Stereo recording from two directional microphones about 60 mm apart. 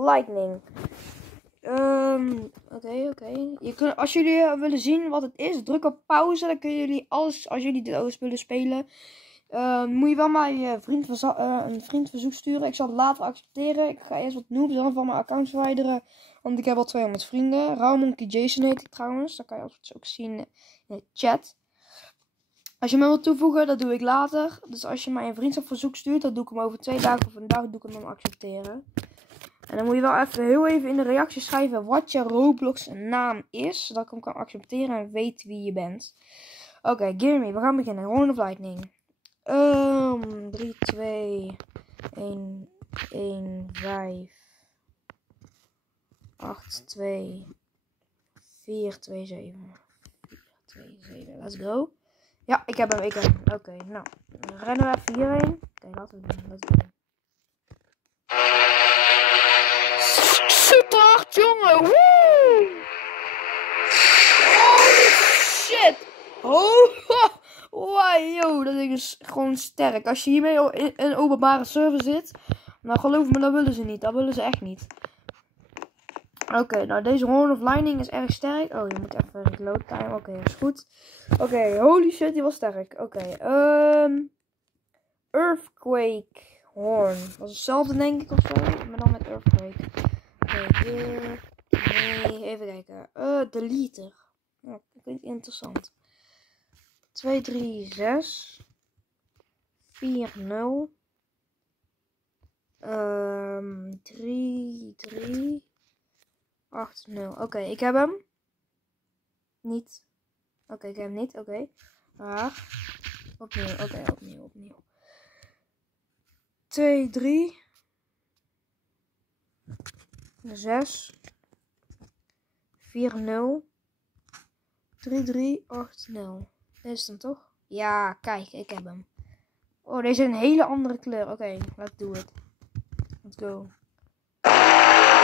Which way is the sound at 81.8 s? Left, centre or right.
Centre.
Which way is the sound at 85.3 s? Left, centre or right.
Right.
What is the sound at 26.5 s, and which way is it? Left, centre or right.
Speech, centre.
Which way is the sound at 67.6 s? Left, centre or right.
Centre.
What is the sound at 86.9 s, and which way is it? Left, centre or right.
Speech, right.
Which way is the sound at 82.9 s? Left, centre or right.
Right.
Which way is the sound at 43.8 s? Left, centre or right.
Right.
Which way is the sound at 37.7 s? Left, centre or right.
Right.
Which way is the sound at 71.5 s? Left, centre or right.
Centre.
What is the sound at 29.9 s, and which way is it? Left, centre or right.
Speech, centre.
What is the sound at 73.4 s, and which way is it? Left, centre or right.
Speech, centre.